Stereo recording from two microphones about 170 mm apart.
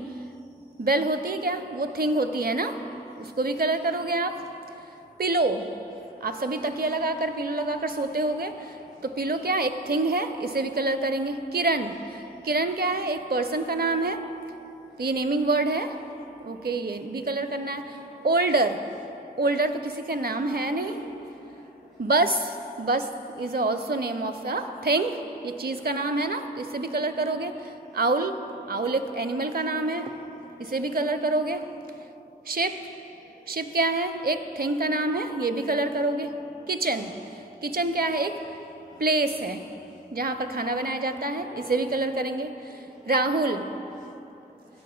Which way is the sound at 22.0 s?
65° right (ahead or behind).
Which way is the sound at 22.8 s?
65° right (ahead or behind).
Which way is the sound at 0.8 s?
65° right (ahead or behind).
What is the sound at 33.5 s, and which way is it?
A woman's voice, 60° right (ahead or behind).